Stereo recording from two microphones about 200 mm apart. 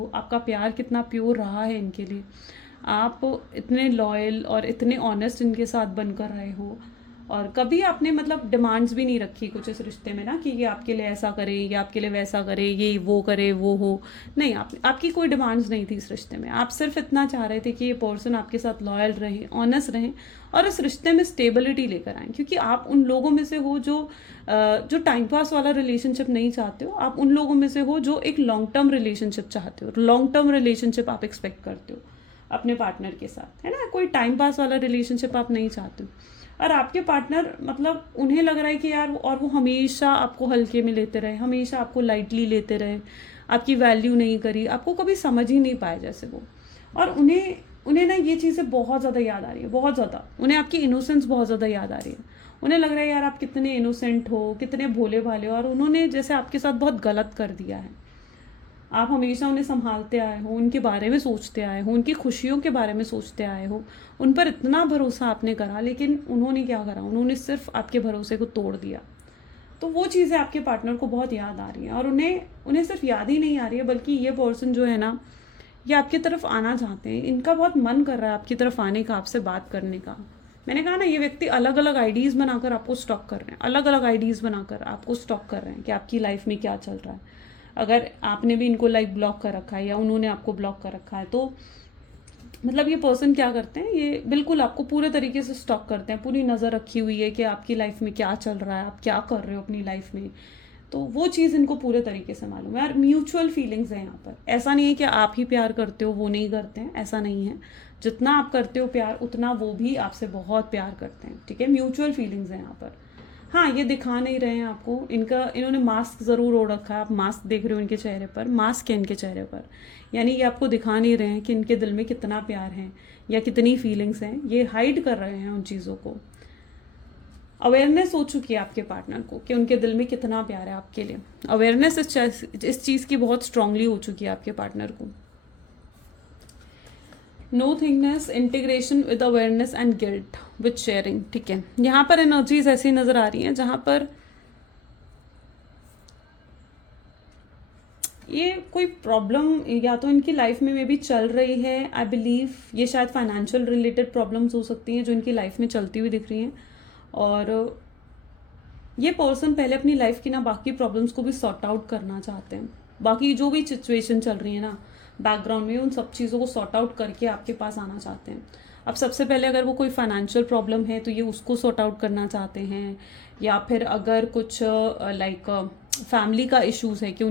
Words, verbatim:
आपका प्यार कितना प्योर रहा है इनके लिए, आप इतने लॉयल और इतने ऑनेस्ट इनके साथ बनकर आए हो, और कभी आपने मतलब डिमांड्स भी नहीं रखी कुछ इस रिश्ते में ना कि ये आपके लिए ऐसा करे, ये आपके लिए वैसा करे, ये वो करे वो हो, नहीं, आप, आपकी कोई डिमांड्स नहीं थी इस रिश्ते में। आप सिर्फ इतना चाह रहे थे कि ये पर्सन आपके साथ लॉयल रहे, ऑनेस्ट रहें और इस रिश्ते में स्टेबिलिटी लेकर आएँ, क्योंकि आप उन लोगों में से हो जो जो टाइम पास वाला रिलेशनशिप नहीं चाहते हो, आप उन लोगों में से हो जो एक लॉन्ग टर्म रिलेशनशिप चाहते हो, लॉन्ग टर्म रिलेशनशिप आप एक्सपेक्ट करते हो अपने पार्टनर के साथ, है ना। कोई टाइम पास वाला रिलेशनशिप आप नहीं चाहते हो, और आपके पार्टनर मतलब उन्हें लग रहा है कि यार, और वो हमेशा आपको हल्के में लेते रहे, हमेशा आपको लाइटली लेते रहे, आपकी वैल्यू नहीं करी, आपको कभी समझ ही नहीं पाए जैसे वो, और उन्हें उन्हें ना ये चीज़ें बहुत ज़्यादा याद आ रही है, बहुत ज़्यादा उन्हें आपकी इनोसेंस बहुत ज़्यादा याद आ रही है। उन्हें लग रहा है यार आप कितने इनोसेंट हो, कितने भोले भाले हो, और उन्होंने जैसे आपके साथ बहुत गलत कर दिया है। आप हमेशा उन्हें संभालते आए हो, उनके बारे में सोचते आए हो, उनकी खुशियों के बारे में सोचते आए हो, उन पर इतना भरोसा आपने करा, लेकिन उन्होंने क्या करा, उन्होंने सिर्फ आपके भरोसे को तोड़ दिया। तो वो चीज़ें आपके पार्टनर को बहुत याद आ रही हैं, और उन्हें उन्हें सिर्फ याद ही नहीं आ रही है, बल्कि ये पर्सन जो है ना, ये आपकी तरफ आना चाहते हैं, इनका बहुत मन कर रहा है आपकी तरफ आने का, आपसे बात करने का। मैंने कहा ना, ये व्यक्ति अलग अलग आईडीज़ बनाकर आपको स्टॉक कर रहे हैं, अलग अलग आईडीज़ बनाकर आपको स्टॉक कर रहे हैं कि आपकी लाइफ में क्या चल रहा है। अगर आपने भी इनको लाइक ब्लॉक कर रखा है या उन्होंने आपको ब्लॉक कर रखा है, तो मतलब ये पर्सन क्या करते हैं, ये बिल्कुल आपको पूरे तरीके से स्टॉक करते हैं, पूरी नज़र रखी हुई है कि आपकी लाइफ में क्या चल रहा है, आप क्या कर रहे हो अपनी लाइफ में। तो वो चीज़ इनको पूरे तरीके से मालूम है, और म्यूचुअल फीलिंग्स हैं यहाँ पर। ऐसा नहीं है कि आप ही प्यार करते हो वो नहीं करते हैं, ऐसा नहीं है। जितना आप करते हो प्यार, उतना वो भी आपसे बहुत प्यार करते हैं, ठीक है। म्यूचुअल फीलिंग्स हैं यहाँ पर। हाँ, ये दिखा नहीं रहे हैं आपको, इनका इन्होंने मास्क ज़रूर ओढ़ रखा है, आप मास्क देख रहे हो इनके चेहरे पर, मास्क है इनके चेहरे पर, यानी ये आपको दिखा नहीं रहे हैं कि इनके दिल में कितना प्यार है या कितनी फीलिंग्स हैं, ये हाइड कर रहे हैं उन चीज़ों को। अवेयरनेस हो चुकी है आपके पार्टनर को कि उनके दिल में कितना प्यार है आपके लिए, अवेयरनेस इस इस चीज़ की बहुत स्ट्रांगली हो चुकी है आपके पार्टनर को। No थिंगनेस, integration with awareness and guilt with sharing, ठीक है। यहाँ पर एनर्जीज ऐसी नज़र आ रही हैं जहाँ पर ये कोई प्रॉब्लम या तो इनकी लाइफ में मे बी चल रही है, आई बिलीव ये शायद फाइनेंशियल रिलेटेड प्रॉब्लम्स हो सकती हैं जो इनकी लाइफ में चलती हुई दिख रही हैं, और ये पर्सन पहले अपनी लाइफ की ना बाकी प्रॉब्लम्स को भी सॉर्ट आउट करना चाहते हैं। बाकी जो भी सिचुएशन चल रही है ना बैकग्राउंड में, उन सब चीज़ों को सॉर्ट आउट करके आपके पास आना चाहते हैं। अब सबसे पहले अगर वो कोई फाइनेंशियल प्रॉब्लम है तो ये उसको सॉर्ट आउट करना चाहते हैं, या फिर अगर कुछ लाइक फैमिली का इश्यूज़ है कि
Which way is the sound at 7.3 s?
50° left (ahead or behind).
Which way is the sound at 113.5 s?
55° left (ahead or behind).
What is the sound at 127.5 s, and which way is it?
A woman's voice, 50° left (ahead or behind).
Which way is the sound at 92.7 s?
50° left (ahead or behind).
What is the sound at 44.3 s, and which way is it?
A woman's voice, 50° left (ahead or behind).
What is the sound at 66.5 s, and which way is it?
A woman's voice, 50° left (ahead or behind).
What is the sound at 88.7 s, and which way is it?
A woman's voice, 50° left (ahead or behind).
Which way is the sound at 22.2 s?
50° left (ahead or behind).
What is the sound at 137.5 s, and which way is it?
A woman's voice, 50° left (ahead or behind).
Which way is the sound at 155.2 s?
50° left (ahead or behind).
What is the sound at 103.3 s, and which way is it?
A woman's voice, 50° left (ahead or behind).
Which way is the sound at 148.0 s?
55° left (ahead or behind).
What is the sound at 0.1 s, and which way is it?
A woman's voice, 50° left (ahead or behind).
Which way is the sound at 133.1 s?
60° left (ahead or behind).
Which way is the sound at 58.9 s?
50° left (ahead or behind).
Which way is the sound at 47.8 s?
50° left (ahead or behind).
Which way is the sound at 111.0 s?
55° left (ahead or behind).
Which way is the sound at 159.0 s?
55° left (ahead or behind).